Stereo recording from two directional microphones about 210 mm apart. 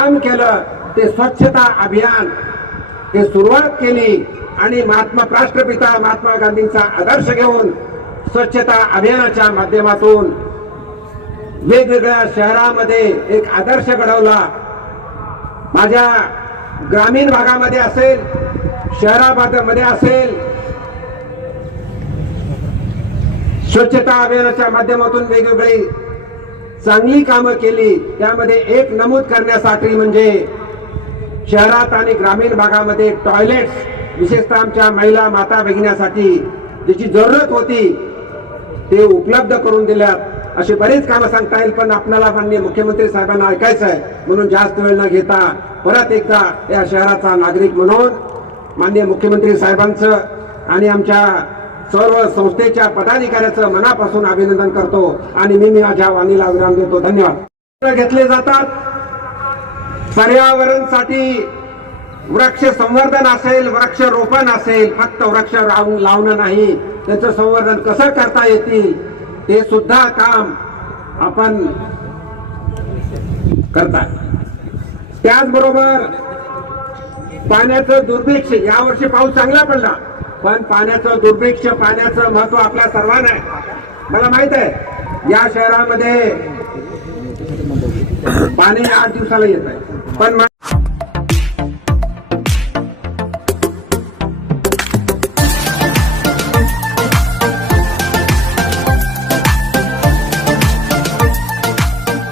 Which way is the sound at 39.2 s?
45° right (ahead or behind).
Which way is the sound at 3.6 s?
25° left (ahead or behind).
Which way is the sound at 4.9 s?
45° right (ahead or behind).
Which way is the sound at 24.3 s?
25° left (ahead or behind).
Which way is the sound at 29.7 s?
20° left (ahead or behind).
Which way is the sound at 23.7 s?
45° right (ahead or behind).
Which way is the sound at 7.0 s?
25° left (ahead or behind).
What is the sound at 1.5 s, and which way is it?
A man's voice, 45° right (ahead or behind).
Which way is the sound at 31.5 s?
45° right (ahead or behind).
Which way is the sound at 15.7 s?
40° right (ahead or behind).